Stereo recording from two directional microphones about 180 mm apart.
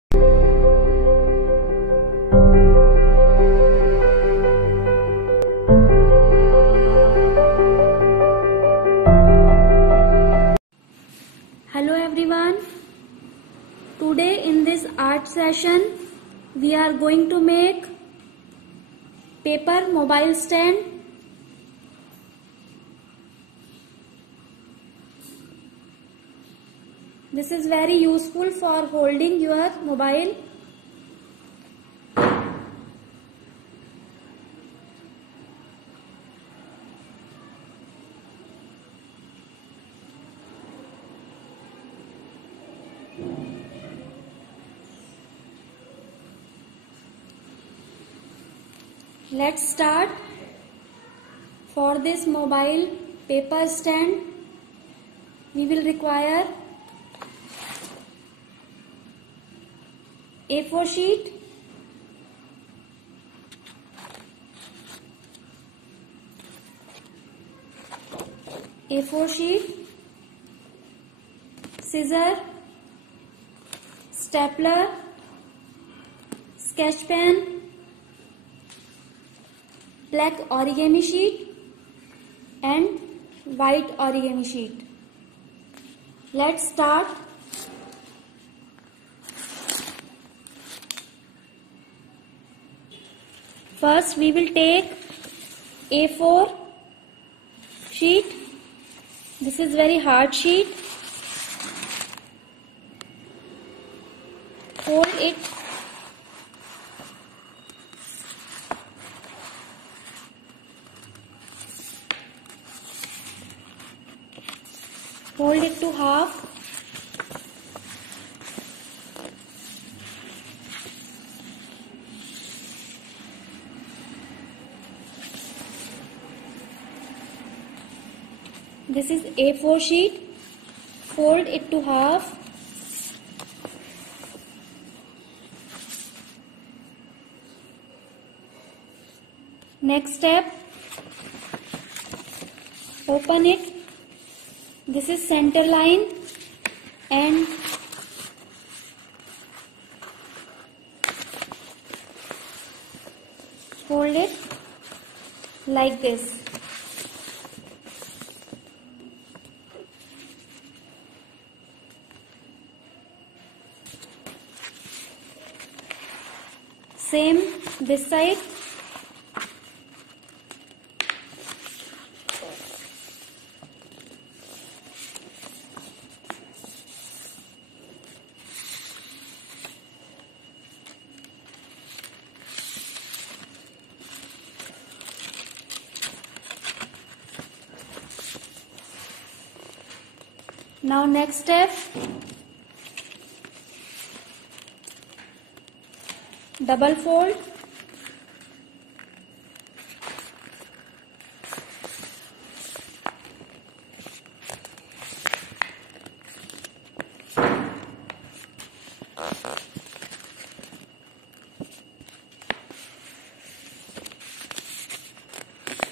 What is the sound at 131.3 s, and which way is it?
A woman's voice, 35° left (ahead or behind).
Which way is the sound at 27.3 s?
15° left (ahead or behind).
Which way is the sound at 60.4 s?
10° left (ahead or behind).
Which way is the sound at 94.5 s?
35° left (ahead or behind).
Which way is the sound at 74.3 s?
15° left (ahead or behind).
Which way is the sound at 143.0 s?
40° left (ahead or behind).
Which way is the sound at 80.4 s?
15° left (ahead or behind).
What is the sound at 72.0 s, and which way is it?
A woman's voice, 15° left (ahead or behind).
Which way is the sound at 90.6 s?
5° right (ahead or behind).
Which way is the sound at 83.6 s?
15° left (ahead or behind).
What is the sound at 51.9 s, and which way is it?
A woman's voice, 15° left (ahead or behind).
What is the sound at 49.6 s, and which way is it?
A woman's voice, 55° left (ahead or behind).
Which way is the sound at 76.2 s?
10° left (ahead or behind).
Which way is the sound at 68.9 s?
10° left (ahead or behind).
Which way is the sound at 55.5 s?
15° left (ahead or behind).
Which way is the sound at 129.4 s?
35° left (ahead or behind).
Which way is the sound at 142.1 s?
35° left (ahead or behind).